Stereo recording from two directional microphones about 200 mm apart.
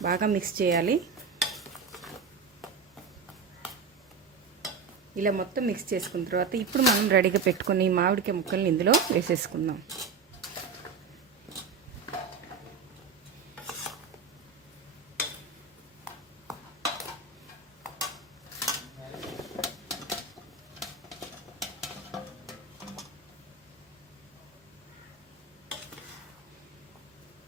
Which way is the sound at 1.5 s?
Centre (ahead or behind).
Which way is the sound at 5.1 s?
45° right (ahead or behind).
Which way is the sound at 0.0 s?
40° right (ahead or behind).